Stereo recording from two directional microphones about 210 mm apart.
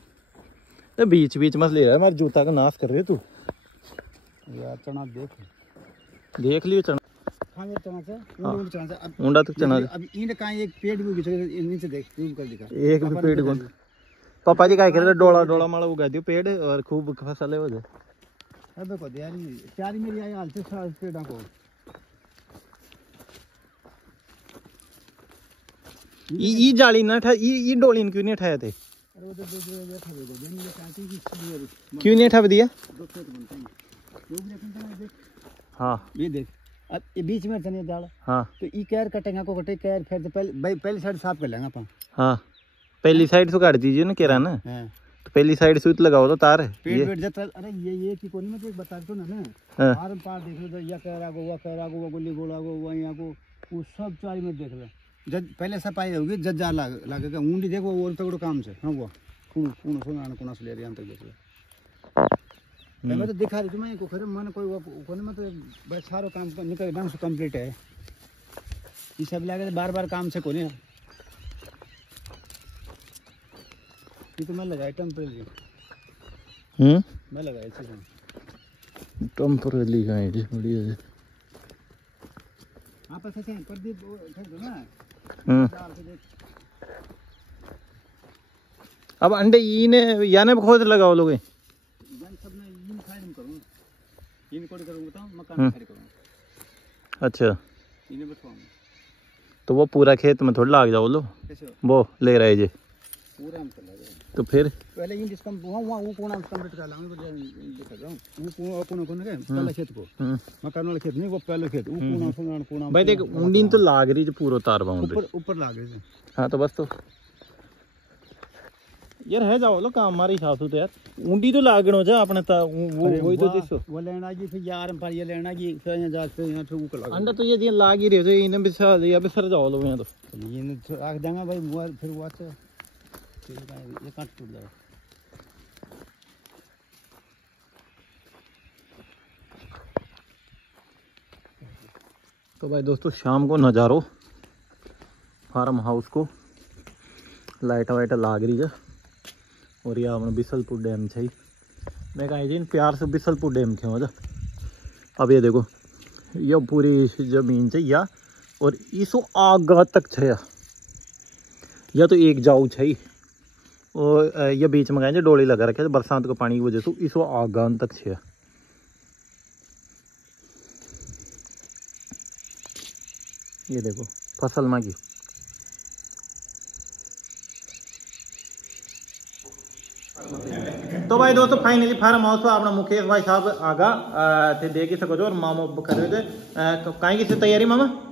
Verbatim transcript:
ये बीच बीच मत ले रहा है, हमारे जूता का नाश कर रहे तू यार। चना देख देख लियो चना हाँ ये चना से ऊंडा चना से ऊंडा तक चना। अब इन का एक पेड़ भी गिर नीचे देख जूम कर दिखा एक भी पेड़ को पापा जी काय करे डोला डोला माला उगा दियो पेड़ और खूब फसल हो जाए। अब देखो यार चार मेरी आई हाल से साल पेड़ा को ई ई जाली ना था ई ई डोली क्यों नहीं उठाया थे? अरे वो तो दो दो ये था देखो दिन में काटी की क्यों नहीं उठा दिया? दो खेत बनते हैं वो भी लेकिन देख हां ये देख अब ये बीच में चने डाल हां तो ई कैर कटेगा को कटे कैर फिर पहले भाई पहली साइड साफ कर लेंगे अपन। हां पहली साइड से काट दीजिए ना केरा ना हां तो पहली साइड सूत लगाओ तो तार है पेड़ पेड़ जत। अरे ये ये की कोनी में एक बता दो ना ना आर पार देख लो या कैरा को वो कैरा को वो गोली गोला को वो यहां को वो सब चारी में देख ले जब पहले सफाई होगी जज जा लगेगा ऊंडी देखो और तगड़ो काम से हां वो कौन कौन सोना कोना से ले रही तक देख ले मैं तो दिखा रही तुम्हें को खरे मन कोई कोने में तो बस सारो काम निकल डांस कंप्लीट है ये सब लगे बार बार काम से कोने ये तो मैं लगाया टेंपरेरी हम्म मैं लगाया इसे टेंपरेरी का है बढ़िया है आप ऐसे कर दे कर दो ना हम्म अब अंडे ईने याने खोद लगाओ लोगे यान सब ने इन साइड करूं इन कोड करूंगा तो मकान खड़ी करूंगा। अच्छा इने बसवाऊंगा तो वो पूरा खेत में थोड़ा लाग जाओ लो वो ले रहे जे पूरा हम चला जाए तो फिर पहले इन जिसका वहां वहां वो कोना कंप्लीट कर लाऊंगा तो दिखा जाऊं वो कोना कोना के पहले खेत को मकान वाला खेत नहीं वो पहले खेत वो कोना कोना कोना भाई देख ऊंडी तो लाग रही जो पूरा तार बाउंड्री ऊपर ऊपर लाग रही। हां तो बस तो यार है जाओ लो काम हमारी हिसाब से यार ऊंडी तो लागणो जा अपने ता वो वही तो जिसो वो लेना जी फिर यार पर ये लेना जी फिर यहां जा के यहां ठोक लगा अंडा तो ये जी लाग ही रहे तो इने भी सर या भी सर जाओ लो यहां तो ये आग देंगे भाई वो फिर वो से ये काट टूट जाए। तो भाई दोस्तों शाम को नज़ारो फार्म हाउस को लाइट वाइट लाग रही है और ये अपने बिसलपुर डैम छे मैं कहा जी प्यार से बिसलपुर डैम थे जा। अब ये देखो ये पूरी जमीन चाहिए और इसो आगा तक छया या तो एक जाऊ छई और ये बीच में कहें डोली लगा रखे बरसात को पानी की वजह से इसो आगा तक छया। ये देखो फसल माँ की तो भाई दोस्तों फाइनली फार्म हाउस अपना मुकेश भाई साहब आगा थे देख ही सको और मामो करे थे कहीं की से तैयारी मामा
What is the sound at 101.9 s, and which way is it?
Speech, 10° left (ahead or behind).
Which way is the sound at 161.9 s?
Centre (ahead or behind).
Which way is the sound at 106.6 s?
20° right (ahead or behind).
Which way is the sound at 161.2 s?
10° left (ahead or behind).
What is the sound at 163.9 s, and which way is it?
Speech, 10° left (ahead or behind).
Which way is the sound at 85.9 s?
Centre (ahead or behind).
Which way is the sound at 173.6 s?
20° right (ahead or behind).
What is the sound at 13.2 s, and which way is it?
A man's voice, centre (ahead or behind).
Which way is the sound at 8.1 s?
5° left (ahead or behind).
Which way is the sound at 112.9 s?
25° right (ahead or behind).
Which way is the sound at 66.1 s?
35° right (ahead or behind).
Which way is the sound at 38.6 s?
45° left (ahead or behind).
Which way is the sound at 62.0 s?
25° right (ahead or behind).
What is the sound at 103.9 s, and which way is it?
Speech, centre (ahead or behind).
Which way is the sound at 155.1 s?
Centre (ahead or behind).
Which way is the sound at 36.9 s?
45° left (ahead or behind).